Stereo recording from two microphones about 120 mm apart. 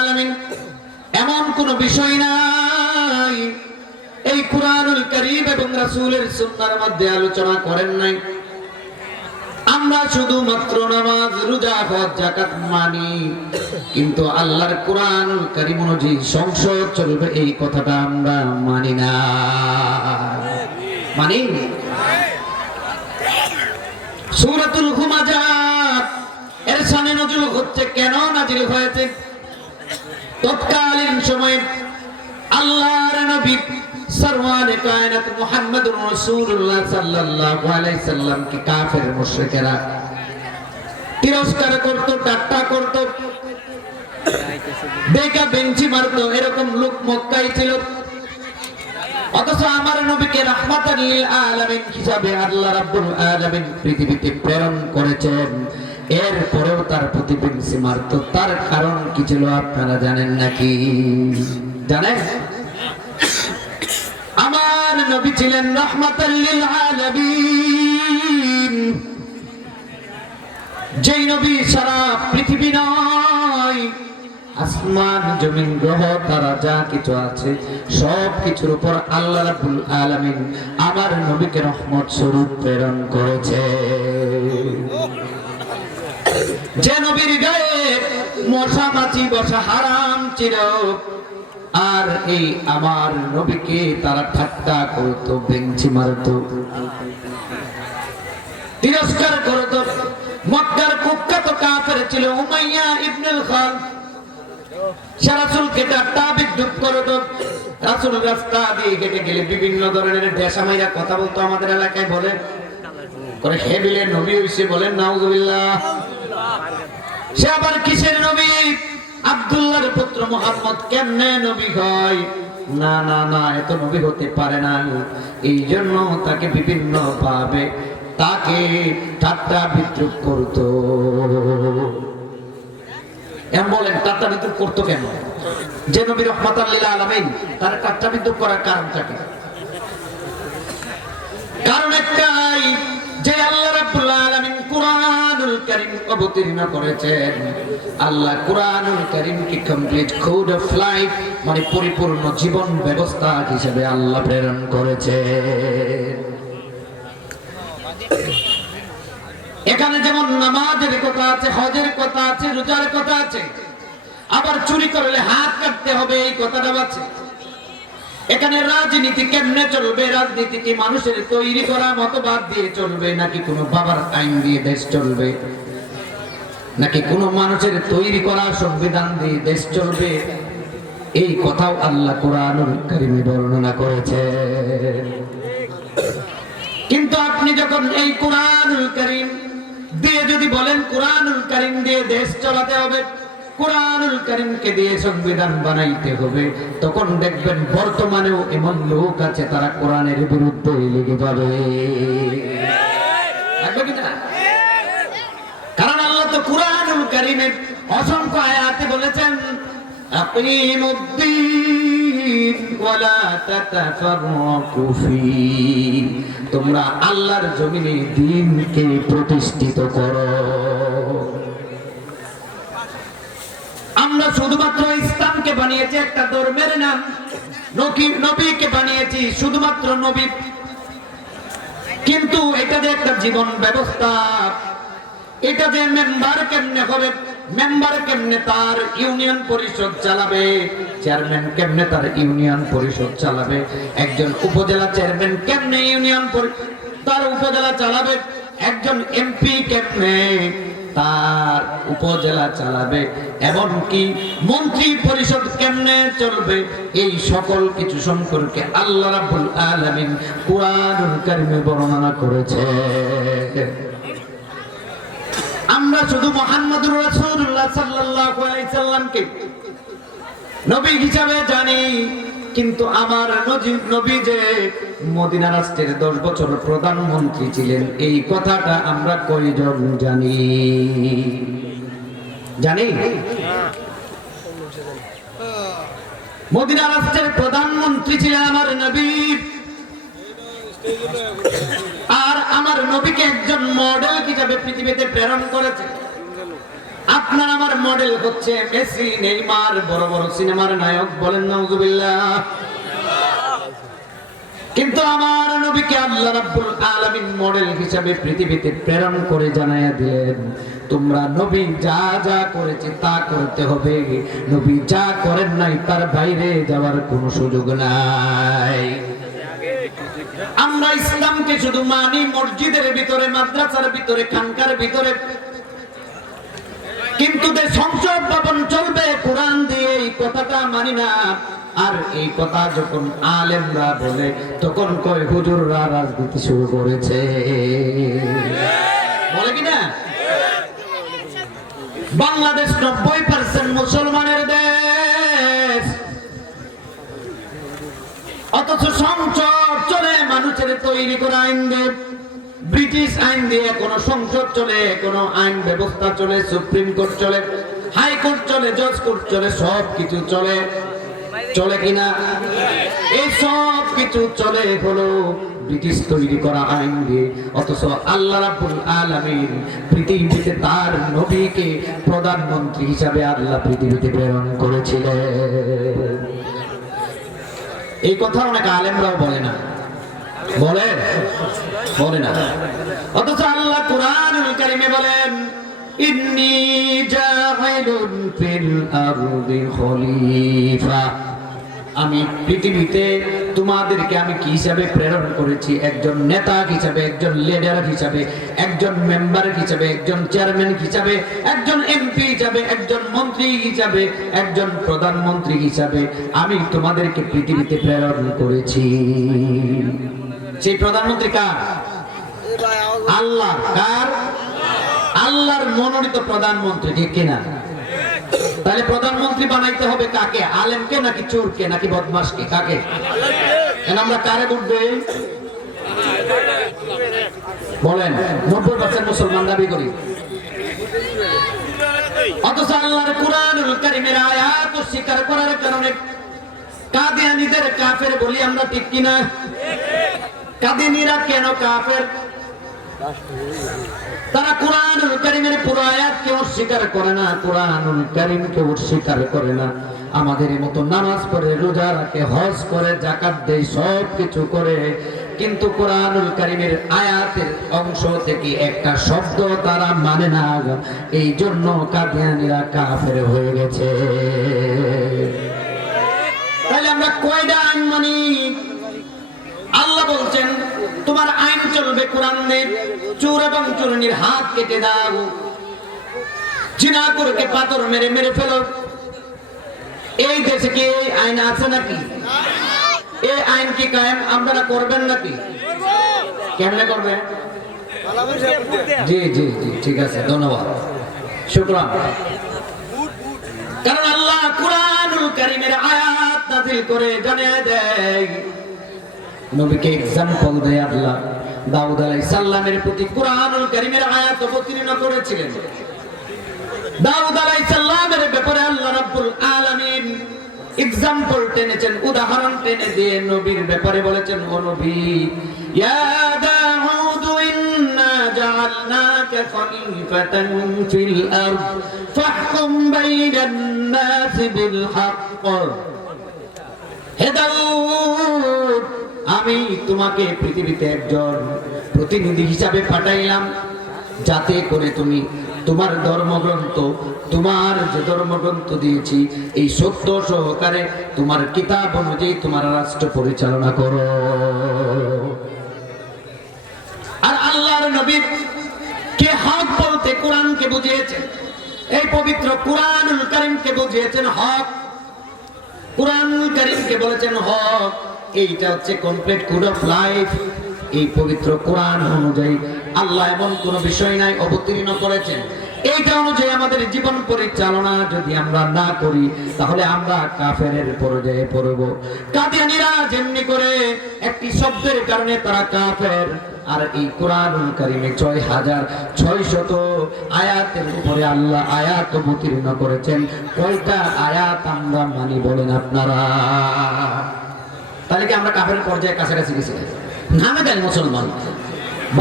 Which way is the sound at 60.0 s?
45° right (ahead or behind).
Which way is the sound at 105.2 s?
45° right (ahead or behind).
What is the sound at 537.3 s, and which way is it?
Speech, 45° right (ahead or behind).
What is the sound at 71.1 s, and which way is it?
Music, 45° right (ahead or behind).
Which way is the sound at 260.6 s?
45° right (ahead or behind).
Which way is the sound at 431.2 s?
40° left (ahead or behind).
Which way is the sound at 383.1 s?
45° right (ahead or behind).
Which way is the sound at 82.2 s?
45° right (ahead or behind).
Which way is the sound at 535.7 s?
45° right (ahead or behind).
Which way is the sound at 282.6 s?
45° right (ahead or behind).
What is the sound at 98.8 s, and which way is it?
Speech, 45° right (ahead or behind).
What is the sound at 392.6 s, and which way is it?
A man's voice, 45° right (ahead or behind).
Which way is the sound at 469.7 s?
50° right (ahead or behind).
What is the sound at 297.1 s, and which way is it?
Music, 45° right (ahead or behind).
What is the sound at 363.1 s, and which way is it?
A man's voice, 45° right (ahead or behind).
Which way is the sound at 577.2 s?
45° right (ahead or behind).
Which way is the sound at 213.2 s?
45° right (ahead or behind).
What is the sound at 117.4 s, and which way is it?
Speech, 45° right (ahead or behind).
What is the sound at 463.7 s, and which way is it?
A man's voice, 45° right (ahead or behind).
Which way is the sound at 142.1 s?
45° right (ahead or behind).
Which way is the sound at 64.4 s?
45° right (ahead or behind).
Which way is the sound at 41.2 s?
45° right (ahead or behind).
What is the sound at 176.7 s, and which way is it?
Speech, 45° right (ahead or behind).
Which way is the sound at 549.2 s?
45° right (ahead or behind).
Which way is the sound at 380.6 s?
45° right (ahead or behind).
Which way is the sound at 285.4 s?
40° left (ahead or behind).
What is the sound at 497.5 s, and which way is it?
Music, 50° right (ahead or behind).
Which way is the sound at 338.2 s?
35° left (ahead or behind).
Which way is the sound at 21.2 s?
45° right (ahead or behind).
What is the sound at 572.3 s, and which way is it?
A man's voice, 45° right (ahead or behind).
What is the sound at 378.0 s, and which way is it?
A man's voice, 45° right (ahead or behind).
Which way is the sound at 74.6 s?
45° right (ahead or behind).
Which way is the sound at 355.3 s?
45° right (ahead or behind).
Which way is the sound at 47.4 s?
45° right (ahead or behind).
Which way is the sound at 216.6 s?
45° right (ahead or behind).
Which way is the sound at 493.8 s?
50° right (ahead or behind).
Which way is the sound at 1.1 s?
45° right (ahead or behind).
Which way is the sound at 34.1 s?
45° right (ahead or behind).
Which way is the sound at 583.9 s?
45° right (ahead or behind).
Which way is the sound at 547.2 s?
45° right (ahead or behind).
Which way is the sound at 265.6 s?
45° right (ahead or behind).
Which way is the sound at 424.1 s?
45° right (ahead or behind).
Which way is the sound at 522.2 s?
45° right (ahead or behind).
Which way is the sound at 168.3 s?
45° right (ahead or behind).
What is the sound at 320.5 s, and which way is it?
Speech, 45° right (ahead or behind).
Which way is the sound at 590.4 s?
45° right (ahead or behind).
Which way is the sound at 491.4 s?
45° right (ahead or behind).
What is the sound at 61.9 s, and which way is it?
Speech, 50° right (ahead or behind).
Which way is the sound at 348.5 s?
50° right (ahead or behind).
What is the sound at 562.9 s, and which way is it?
Speech, 45° right (ahead or behind).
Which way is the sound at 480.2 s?
45° right (ahead or behind).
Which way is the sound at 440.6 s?
45° right (ahead or behind).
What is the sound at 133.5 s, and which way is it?
A man's voice, 45° right (ahead or behind).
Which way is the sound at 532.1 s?
45° right (ahead or behind).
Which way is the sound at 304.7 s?
45° right (ahead or behind).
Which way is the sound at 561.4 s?
45° right (ahead or behind).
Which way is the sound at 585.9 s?
45° right (ahead or behind).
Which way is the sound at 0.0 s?
45° right (ahead or behind).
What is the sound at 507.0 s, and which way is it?
Speech, 45° right (ahead or behind).